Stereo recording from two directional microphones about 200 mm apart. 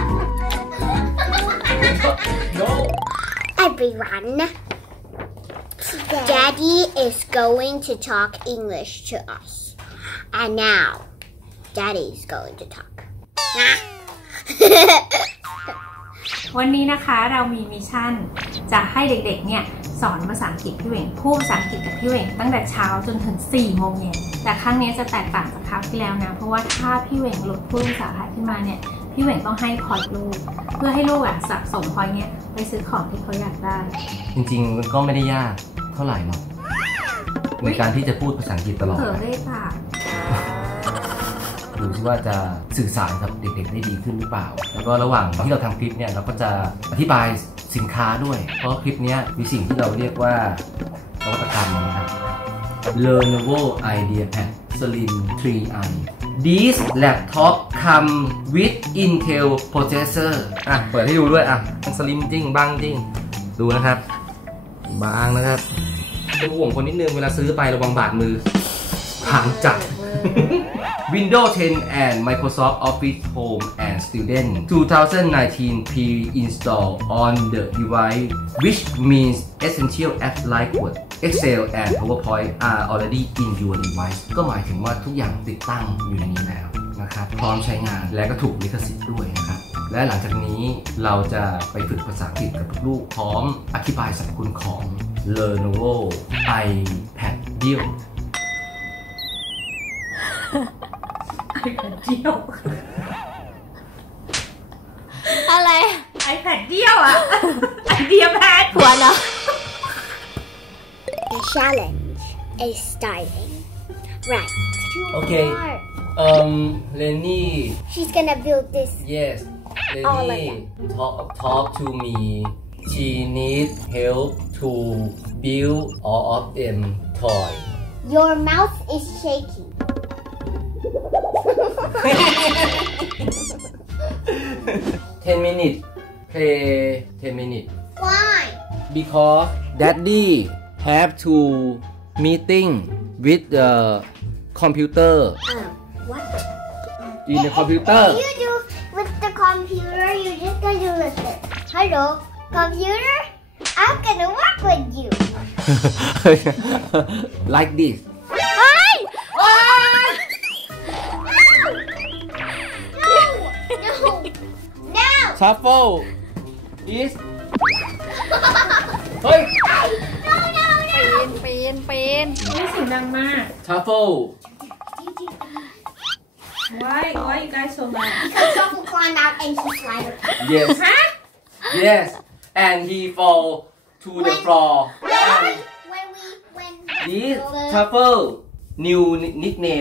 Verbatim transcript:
No. Everyone, Daddy is going to talk English to us. And now, Daddy's going to talk. วันนี้นะคะเรามีมิชชั่นจะให้เด็กๆเนี่ยสอนภาษาอังกฤษพี่เวงพูดภาษาอังกฤษกับพี่เวงตั้งแต่เช้าจนถึงสี่โมงเย็นแต่ครั้งนี้จะแตกต่างจากคราวที่แล้วนะเพราะว่าถ้าพี่เวงหลุดพูดภาษาไทยขึ้นมาเนี่ยพี่เวงต้องให้พอยต์ลูกเพื่อให้ลูกอ่ะสะสมพอยต์เนี่ยไปซื้อของที่เขาอยากได้จริงๆมันก็ไม่ได้ยากเท่าไหร่หรอกในการที่จะพูดภาษาอังกฤษตลอดเผลอได้ค่ะดูซิว่าจะสื่อสารกับเด็กๆได้ดีขึ้นหรือเปล่าแล้วก็ระหว่างที่เราทำคลิปเนี่ยเราก็จะอธิบายสินค้าด้วยเพราะคลิปนี้มีสิ่งที่เราเรียกว่านวัตกรรมนะครับ Lenovo IdeaPad Slim ทรี ไอ This laptop come with Intel processor อ่ะเปิดให้ดูด้วยอ่ะสลิมจริงบางจริงดูนะครับบางนะครับต้องห่วงคนนิดนึงเวลาซื้อไประวังบาดมือผ่านจัดWindows เท็น and Microsoft Office Home and Student twenty nineteen pre-installed on the device, which means essential apps like Word, Excel and PowerPoint are already in your device ก็หมายถึงว่าทุกอย่างติดตั้งอยู่ในนี้แล้วนะครับพร้อมใช้งานและก็ถูกลิขสิทธิ์ด้วยนะครับและหลังจากนี้เราจะไปฝึกภาษาอังกฤษกับลูกพร้อมอธิบายสรรพคุณของ Lenovo iPad Duo iPad เดียวอะไร iPad เดียวอะ IdeaPad หัวเนาะ The challenge is starting right okay um Lenny she's gonna build this yes Lenny talk talk to me she needs help to build all of them toy your mouth is shaking ten minutes play ten minutes why because daddy have to meeting with the computer uh, what in the computer what you do with the computer you just gonna do listen hello computer I'm gonna work with you like this Shuffle is เฮ้ยปีนปีนปีนนี่เสียงดังมาก Shuffle Why why you guys so loud Because Shuffle climbed out and he slided Yes Yes and he fall to when, the floor when, when we when This Shuffle new nickname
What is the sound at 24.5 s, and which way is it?
A woman's voice, 15° left (ahead or behind).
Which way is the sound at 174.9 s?
Centre (ahead or behind).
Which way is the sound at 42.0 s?
Centre (ahead or behind).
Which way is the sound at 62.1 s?
Centre (ahead or behind).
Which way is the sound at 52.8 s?
Centre (ahead or behind).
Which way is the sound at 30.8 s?
10° left (ahead or behind).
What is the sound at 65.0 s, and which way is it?
Speech, 20° right (ahead or behind).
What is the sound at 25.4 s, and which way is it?
A woman's voice, centre (ahead or behind).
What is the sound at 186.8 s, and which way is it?
Dog, centre (ahead or behind).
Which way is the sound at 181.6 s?
5° left (ahead or behind).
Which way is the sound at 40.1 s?
Centre (ahead or behind).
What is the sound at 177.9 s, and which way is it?
Speech, centre (ahead or behind).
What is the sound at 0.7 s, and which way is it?
Music, 15° left (ahead or behind).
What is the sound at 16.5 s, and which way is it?
A woman's voice, 10° left (ahead or behind).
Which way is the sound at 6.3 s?
5° right (ahead or behind).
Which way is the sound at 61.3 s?
15° right (ahead or behind).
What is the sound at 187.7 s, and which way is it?
Speech, 10° left (ahead or behind).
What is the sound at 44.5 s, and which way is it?
Speech, centre (ahead or behind).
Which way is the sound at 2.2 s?
Centre (ahead or behind).